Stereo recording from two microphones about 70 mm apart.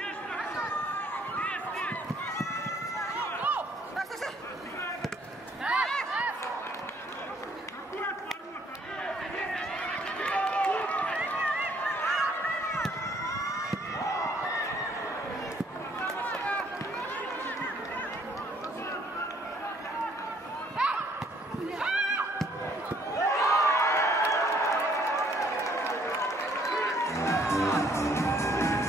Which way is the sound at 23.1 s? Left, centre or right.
Left.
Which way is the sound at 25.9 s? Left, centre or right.
Left.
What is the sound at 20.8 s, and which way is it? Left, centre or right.
Basketball bounce, centre.